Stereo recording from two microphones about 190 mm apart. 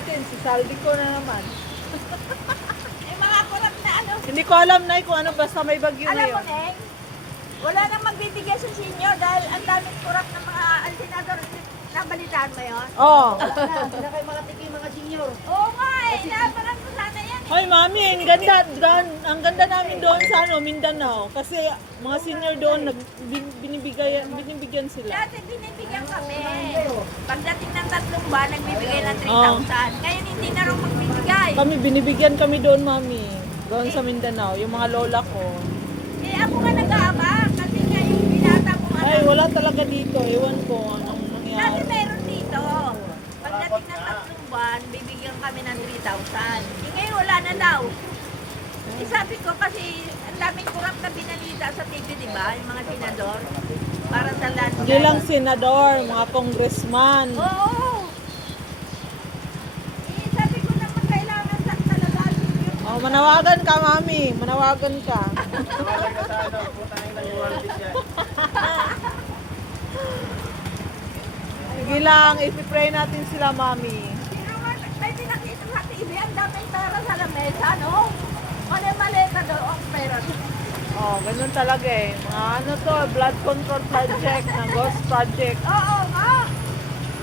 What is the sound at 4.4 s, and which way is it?
Speech, 25° right (ahead or behind).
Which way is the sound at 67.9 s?
30° right (ahead or behind).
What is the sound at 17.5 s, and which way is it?
Speech, 30° right (ahead or behind).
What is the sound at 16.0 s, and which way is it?
Children playing, centre (ahead or behind).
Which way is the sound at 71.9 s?
25° right (ahead or behind).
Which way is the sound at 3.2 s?
35° left (ahead or behind).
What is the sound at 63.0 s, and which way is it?
Speech, 30° right (ahead or behind).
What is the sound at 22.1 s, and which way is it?
Speech, 30° right (ahead or behind).